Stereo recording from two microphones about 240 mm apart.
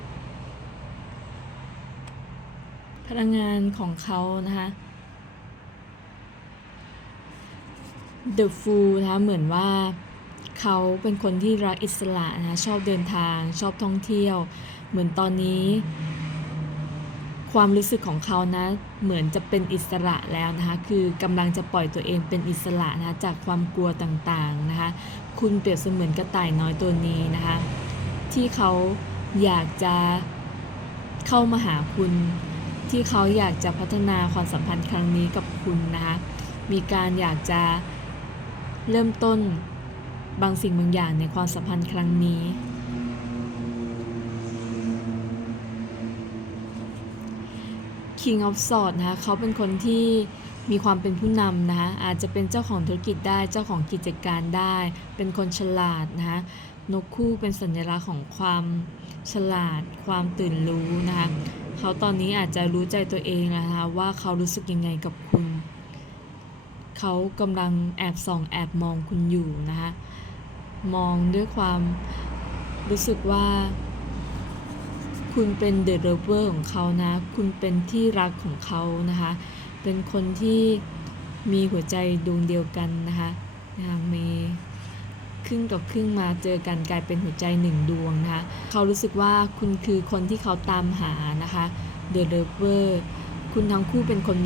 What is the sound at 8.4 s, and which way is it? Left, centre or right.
A woman's voice, left.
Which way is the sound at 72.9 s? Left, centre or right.
Left.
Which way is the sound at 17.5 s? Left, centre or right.
Left.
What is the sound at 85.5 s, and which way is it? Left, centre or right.
A woman's voice, left.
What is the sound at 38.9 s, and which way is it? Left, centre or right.
A woman's voice, left.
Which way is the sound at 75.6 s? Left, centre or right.
Left.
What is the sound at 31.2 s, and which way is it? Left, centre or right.
A woman's voice, left.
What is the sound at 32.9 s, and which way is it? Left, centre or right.
A woman's voice, left.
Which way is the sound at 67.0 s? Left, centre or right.
Left.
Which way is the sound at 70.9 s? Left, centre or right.
Left.